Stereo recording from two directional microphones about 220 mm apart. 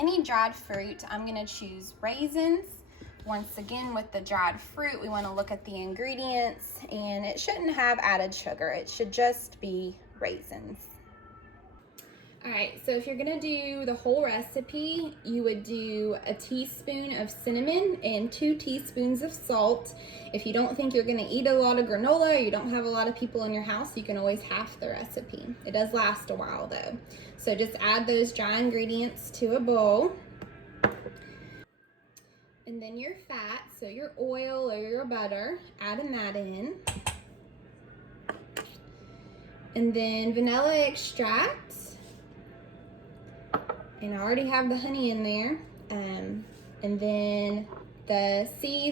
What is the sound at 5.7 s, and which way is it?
A woman's voice, 10° right (ahead or behind).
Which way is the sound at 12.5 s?
20° left (ahead or behind).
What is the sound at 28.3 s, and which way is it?
A woman's voice, 20° left (ahead or behind).